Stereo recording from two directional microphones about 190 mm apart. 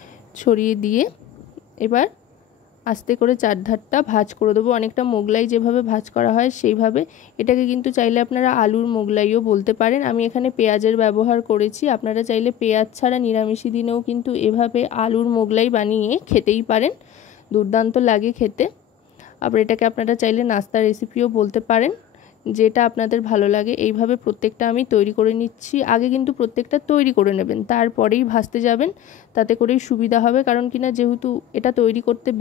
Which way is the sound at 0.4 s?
40° left (ahead or behind).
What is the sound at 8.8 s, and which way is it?
Speech, 25° left (ahead or behind).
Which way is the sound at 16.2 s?
40° left (ahead or behind).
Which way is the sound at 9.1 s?
40° left (ahead or behind).